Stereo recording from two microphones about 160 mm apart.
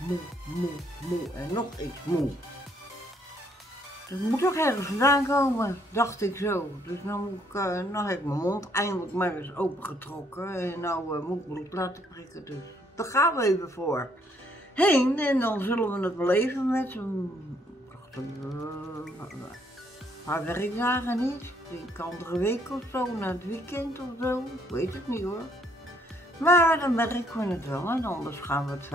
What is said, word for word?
Moe, moe, moe en nog eens moe. Dat moet toch ergens vandaan komen, dacht ik zo. Dus nou, moet ik, uh, nou heb ik mijn mond eindelijk maar eens opengetrokken. En nou uh, moet ik me op laten prikken, dus daar gaan we even voor. Heen en dan zullen we het wel even met zo'n uh, paar werkdagen niet. Ik andere week of zo, na het weekend of zo. Weet ik niet hoor. Maar dan merken we het wel en anders gaan we het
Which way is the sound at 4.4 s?
15° left (ahead or behind).